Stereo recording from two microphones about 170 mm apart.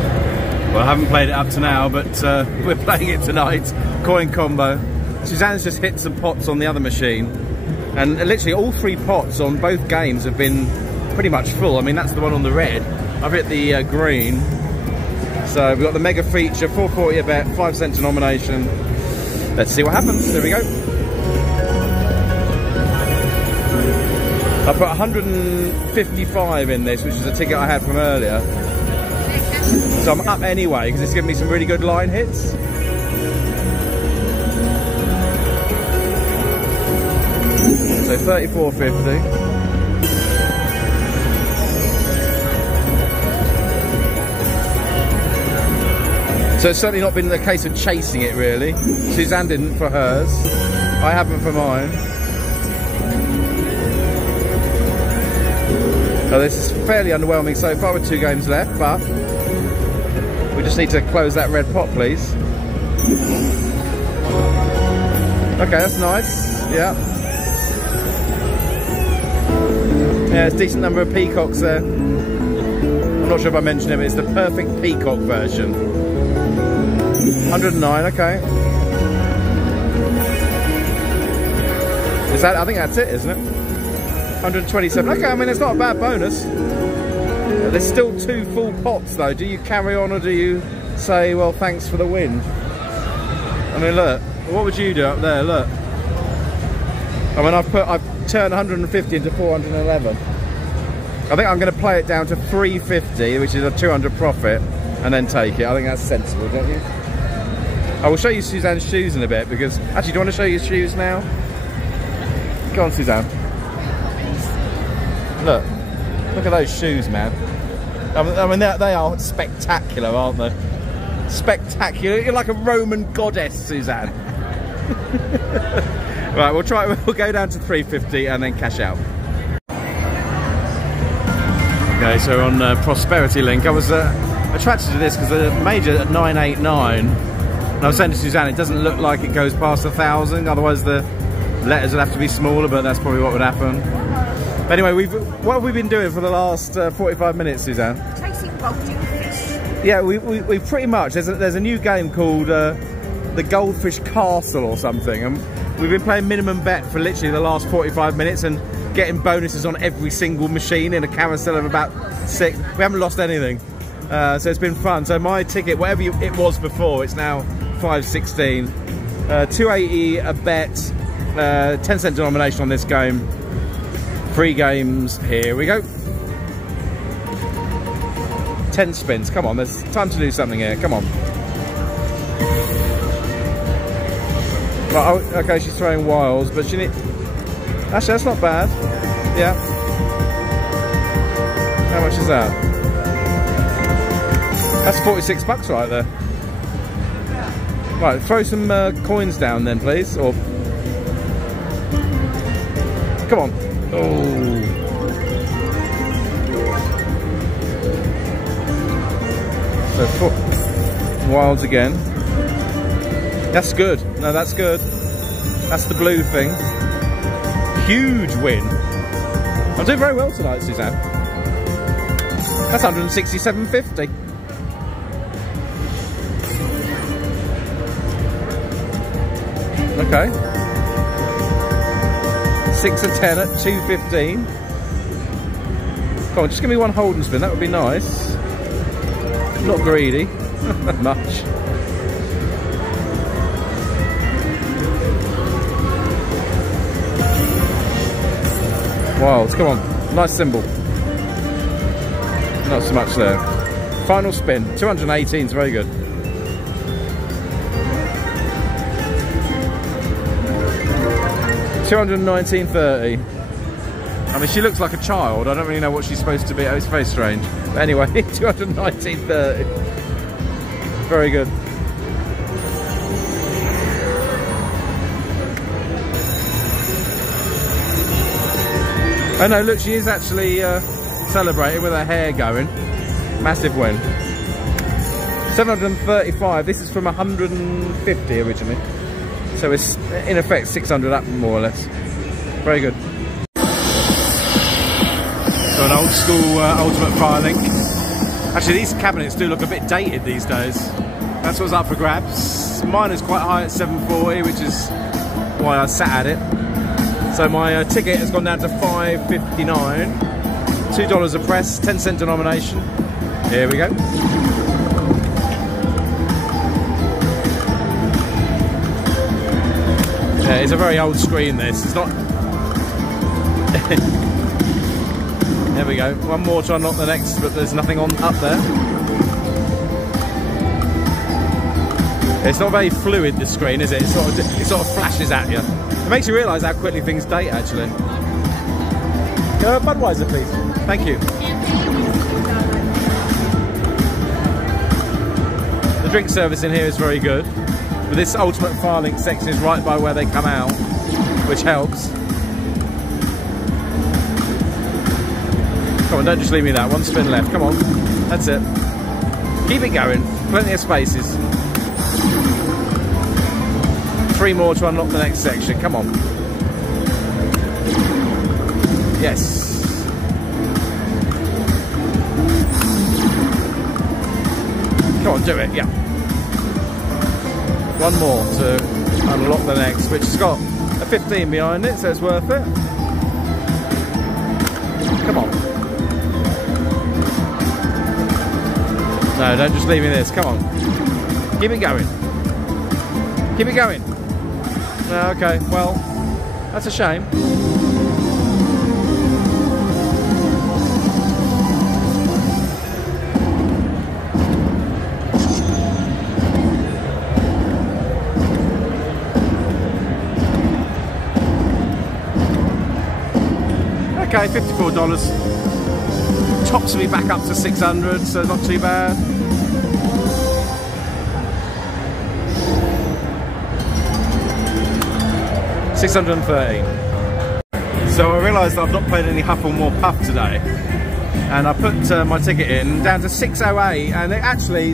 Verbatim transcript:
Well, I haven't played it up to now, but uh, we're playing it tonight. Coin combo. Suzanne's just hit some pots on the other machine, and literally all three pots on both games have been pretty much full. I mean, that's the one on the red. I've hit the uh, green. So we've got the mega feature, four forty a bet, five cent denomination. Let's see what happens. There we go. I put one hundred fifty-five in this, which is a ticket I had from earlier. So I'm up anyway, because it's giving me some really good line hits. So thirty-four fifty. So it's certainly not been the case of chasing it, really. Suzanne didn't for hers. I haven't for mine. So this is fairly underwhelming so far with two games left, but we just need to close that red pot, please. Okay, that's nice. Yeah. Yeah, it's a decent number of peacocks there. I'm not sure if I mentioned it, but it's the perfect peacock version. one hundred and nine, okay. Is that, I think that's it, isn't it? one hundred twenty-seven, okay, I mean, it's not a bad bonus. There's still two full pots though. Do you carry on or do you say, well, thanks for the win? I mean, look, what would you do up there, look? I mean, I've put, I've turned one hundred fifty into four hundred eleven. I think I'm going to play it down to three fifty, which is a two hundred profit, and then take it. I think that's sensible, don't you? I will show you Suzanne's shoes in a bit, because... Actually, do you want to show your shoes now? Go on, Suzanne. Look. Look at those shoes, man. I mean, I mean they are spectacular, aren't they? Spectacular. You're like a Roman goddess, Suzanne. Right, we'll try. We'll go down to three fifty and then cash out. Okay, so on uh, Prosperity Link, I was uh, attracted to this because the major at nine eight nine. And I was saying to Suzanne, it doesn't look like it goes past a thousand. Otherwise, the letters would have to be smaller, but that's probably what would happen. But anyway, we've what have we been doing for the last uh, forty-five minutes, Suzanne? Chasing golden fish. Yeah, we we we pretty much. There's a, there's a new game called uh, the Goldfish Castle or something, and we've been playing minimum bet for literally the last forty-five minutes and getting bonuses on every single machine in a carousel of about six. We haven't lost anything, uh, so it's been fun. So my ticket, whatever you, it was before, it's now five sixteen. Uh, two eighty a bet, uh, ten cent denomination on this game. Three games, here we go. ten spins, come on, there's time to do something here, come on. Right, oh, okay, she's throwing wilds, but she need... Actually, that's not bad. Yeah. How much is that? That's forty-six bucks right there. Right, throw some uh, coins down then, please, or... Come on. Oh. So four wilds again. That's good. No, that's good. That's the blue thing. Huge win. I'm doing very well tonight, Suzanne. That's one hundred sixty-seven fifty. Okay. Six of ten at two fifteen. Come on, just give me one hold and spin. That would be nice. Not greedy. Much. Wild. Come on. Nice symbol. Not so much there. Final spin. two hundred eighteen is very good. two hundred nineteen thirty. I mean, she looks like a child. I don't really know what she's supposed to be. Oh, it's very strange. But anyway, two hundred nineteen thirty. Very good. Oh no, look, she is actually uh, celebrating with her hair going. Massive win. seven hundred thirty-five. This is from one hundred fifty originally. So it's in effect six hundred up more or less. Very good. So an old school uh, Ultimate Firelink. Actually, these cabinets do look a bit dated these days. That's what's up for grabs. Mine is quite high at seven forty, which is why I sat at it. So my uh, ticket has gone down to five fifty-nine. two dollars a press, ten cent denomination. Here we go. Yeah, it's a very old screen, this. It's not... There we go. One more to unlock the next, but there's nothing on up there. It's not very fluid, the screen, is it? It sort of, it sort of flashes at you. It makes you realise how quickly things date, actually. Uh, Budweiser, please. Thank you. The drink service in here is very good. But this Ultimate Firelink section is right by where they come out, which helps. Come on, don't just leave me that. One spin left. Come on. That's it. Keep it going. Plenty of spaces. Three more to unlock the next section. Come on. Yes. Come on, do it. Yeah. One more to unlock the next, which has got a fifteen behind it, so it's worth it. Come on. No, don't just leave me this. Come on. Keep it going. Keep it going. No, okay, well, that's a shame. Okay, fifty-four dollars. Tops me back up to six hundred, so not too bad. six hundred thirty. So I realised I've not played any Huff or More Puff today, and I put uh, my ticket in down to six oh eight, and it actually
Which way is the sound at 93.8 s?
5° left (ahead or behind).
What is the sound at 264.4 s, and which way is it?
Speech, 5° left (ahead or behind).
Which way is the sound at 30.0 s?
10° left (ahead or behind).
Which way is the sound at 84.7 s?
5° left (ahead or behind).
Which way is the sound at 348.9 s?
15° left (ahead or behind).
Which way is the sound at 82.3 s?
5° left (ahead or behind).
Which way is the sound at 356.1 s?
5° right (ahead or behind).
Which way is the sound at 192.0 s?
5° left (ahead or behind).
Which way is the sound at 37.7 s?
20° left (ahead or behind).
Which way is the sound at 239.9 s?
5° left (ahead or behind).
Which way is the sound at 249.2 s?
10° left (ahead or behind).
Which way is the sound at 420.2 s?
20° left (ahead or behind).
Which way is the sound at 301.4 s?
Centre (ahead or behind).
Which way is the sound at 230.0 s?
10° left (ahead or behind).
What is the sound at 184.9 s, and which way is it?
Speech, 5° left (ahead or behind).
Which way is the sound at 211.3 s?
10° left (ahead or behind).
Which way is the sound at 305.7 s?
5° right (ahead or behind).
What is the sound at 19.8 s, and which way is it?
Speech, 5° left (ahead or behind).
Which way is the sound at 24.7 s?
10° left (ahead or behind).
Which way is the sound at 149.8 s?
10° left (ahead or behind).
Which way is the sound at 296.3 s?
10° right (ahead or behind).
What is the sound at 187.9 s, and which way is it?
Speech, 5° left (ahead or behind).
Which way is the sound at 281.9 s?
5° left (ahead or behind).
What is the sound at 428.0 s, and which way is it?
Speech, centre (ahead or behind).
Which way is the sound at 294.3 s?
10° right (ahead or behind).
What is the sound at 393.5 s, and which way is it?
Speech, 5° right (ahead or behind).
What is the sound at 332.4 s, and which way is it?
Speech, 5° right (ahead or behind).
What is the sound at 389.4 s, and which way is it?
Speech, 5° right (ahead or behind).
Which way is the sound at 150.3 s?
Centre (ahead or behind).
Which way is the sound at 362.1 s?
20° right (ahead or behind).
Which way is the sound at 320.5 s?
5° right (ahead or behind).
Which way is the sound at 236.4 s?
5° left (ahead or behind).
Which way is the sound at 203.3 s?
5° left (ahead or behind).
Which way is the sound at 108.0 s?
5° left (ahead or behind).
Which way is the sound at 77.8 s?
10° left (ahead or behind).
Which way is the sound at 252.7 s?
5° left (ahead or behind).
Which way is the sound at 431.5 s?
Centre (ahead or behind).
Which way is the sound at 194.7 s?
15° right (ahead or behind).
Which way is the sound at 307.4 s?
5° right (ahead or behind).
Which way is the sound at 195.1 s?
5° left (ahead or behind).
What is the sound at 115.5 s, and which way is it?
Speech, 5° left (ahead or behind).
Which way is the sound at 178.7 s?
5° left (ahead or behind).